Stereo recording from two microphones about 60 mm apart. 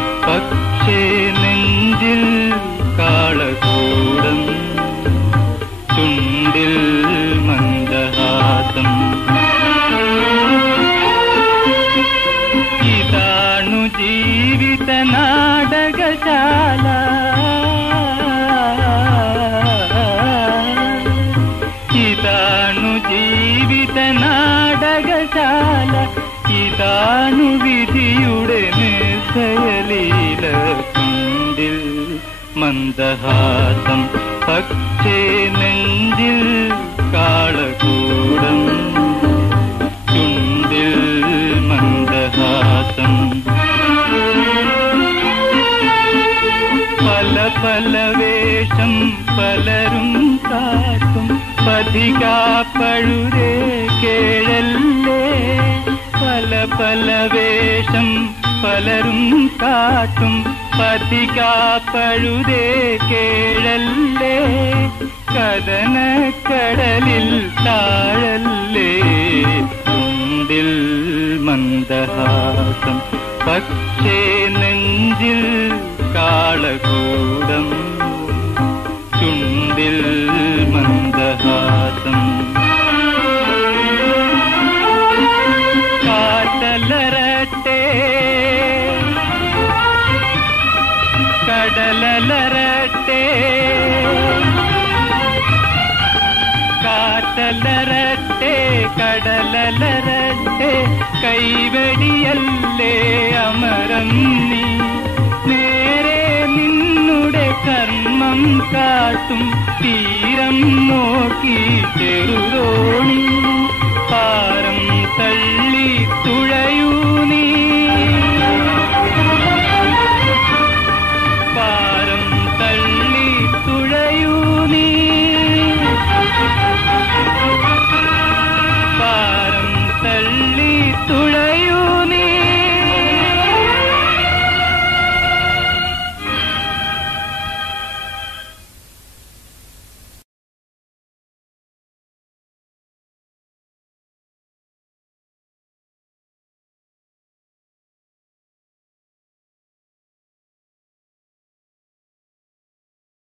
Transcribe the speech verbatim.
പക്ഷേ നെഞ്ചിൽ കാളകൂടം, ചുണ്ടിൽ മന്ദഹാസം. ഇതാണു ജീവിത നാടകശാല, ഇതാണു ജീവിത നാടകശാല, ഇതാണു വിധിയുടെ നിശ്ചയലീല. ചുണ്ടിൽ മന്ദഹാസം, പക്ഷേ നെഞ്ചിൽ കാളകൂടം, ചുണ്ടിൽ മന്ദഹാസം. പല പല വേഷം പലരും കാട്ടും, പതികാപ്പഴുതേ കേഴല്ലേ. പല പല വേഷം പലരും കാട്ടും, പതികാപ്പഴുതേ കേഴല്ലേ. കഥനക്കടലിൽ താഴല്ലേ. ചുണ്ടിൽ മന്ദഹാസം, പക്ഷേ നെഞ്ചിൽ കാളകൂടം, ചുണ്ടിൽ മന്ദഹാസം. കാറ്റലരട്ടെ കടലലരട്ടെ, കാറ്റലരട്ടെ കടലലരട്ടെ, കൈവെടിയല്ലേ അമരം നീ. നേരെ നിന്നുടെ കർമ്മം കാട്ടും തീരം നോക്കി ചെറുതോണി. പാരം തള്ളി തുഴയൂ നീ, പാരം തള്ളി തുഴയൂ നീ, പാരം തള്ളി തുഴയൂ നീ.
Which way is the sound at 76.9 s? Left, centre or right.
Centre.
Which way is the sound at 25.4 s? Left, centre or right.
Left.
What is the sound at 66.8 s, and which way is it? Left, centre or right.
Music, centre.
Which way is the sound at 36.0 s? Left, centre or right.
Left.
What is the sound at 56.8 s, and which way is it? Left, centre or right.
Music, left.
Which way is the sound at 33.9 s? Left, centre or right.
Left.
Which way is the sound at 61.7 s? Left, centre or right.
Left.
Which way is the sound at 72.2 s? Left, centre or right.
Left.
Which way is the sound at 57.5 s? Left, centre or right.
Left.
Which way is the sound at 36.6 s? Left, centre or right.
Left.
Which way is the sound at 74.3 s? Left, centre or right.
Left.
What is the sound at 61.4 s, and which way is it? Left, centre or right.
Music, left.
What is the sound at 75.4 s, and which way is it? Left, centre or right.
Music, left.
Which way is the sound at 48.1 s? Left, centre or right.
Left.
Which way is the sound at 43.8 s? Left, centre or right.
Left.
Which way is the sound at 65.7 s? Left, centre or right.
Left.